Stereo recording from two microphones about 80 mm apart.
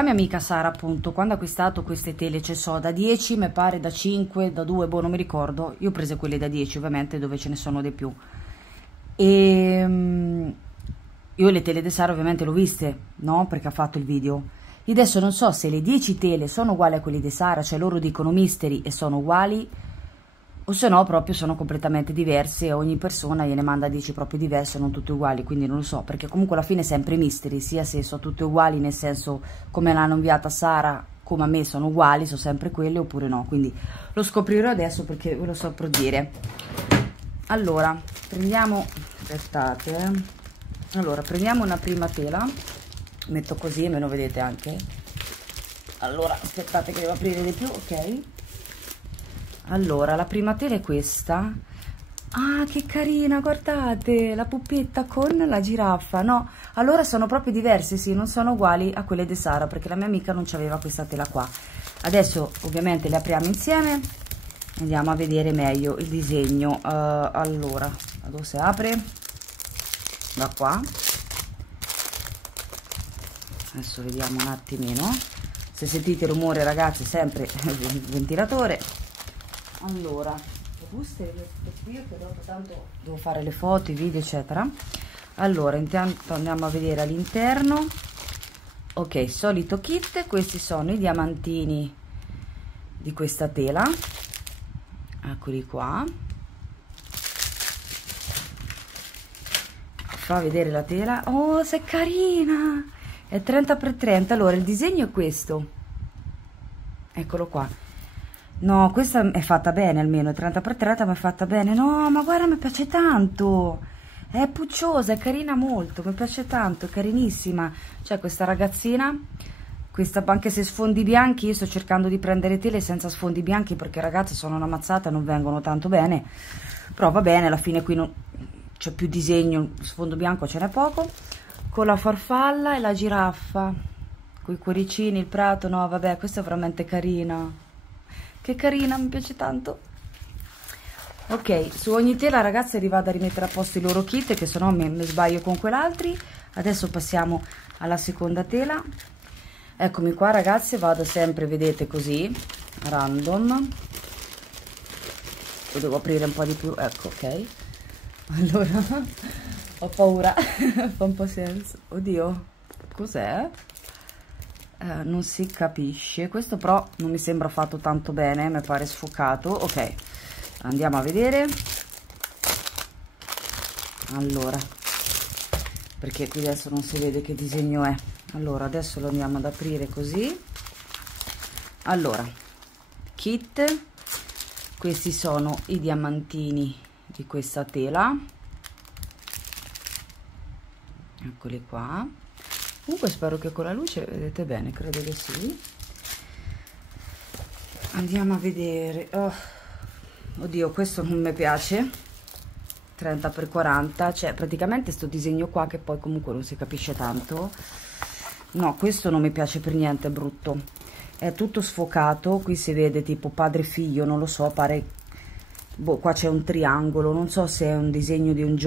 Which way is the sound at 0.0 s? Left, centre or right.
Centre.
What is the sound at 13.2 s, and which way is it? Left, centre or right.
Speech, right.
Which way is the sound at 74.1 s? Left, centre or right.
Centre.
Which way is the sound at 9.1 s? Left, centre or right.
Right.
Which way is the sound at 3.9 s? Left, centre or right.
Right.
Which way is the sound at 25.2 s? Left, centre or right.
Centre.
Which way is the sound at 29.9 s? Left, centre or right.
Right.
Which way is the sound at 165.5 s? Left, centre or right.
Right.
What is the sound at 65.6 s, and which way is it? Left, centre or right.
Speech, centre.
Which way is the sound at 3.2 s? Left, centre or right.
Right.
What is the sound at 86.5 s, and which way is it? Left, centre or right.
Speech, right.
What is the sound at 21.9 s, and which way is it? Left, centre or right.
Speech, centre.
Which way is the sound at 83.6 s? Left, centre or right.
Right.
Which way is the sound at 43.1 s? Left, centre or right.
Right.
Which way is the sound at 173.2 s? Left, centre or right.
Centre.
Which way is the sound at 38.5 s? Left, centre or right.
Right.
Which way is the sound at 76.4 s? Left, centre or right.
Centre.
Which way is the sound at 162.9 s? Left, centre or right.
Centre.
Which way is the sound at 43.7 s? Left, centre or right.
Right.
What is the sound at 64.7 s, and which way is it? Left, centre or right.
Speech, centre.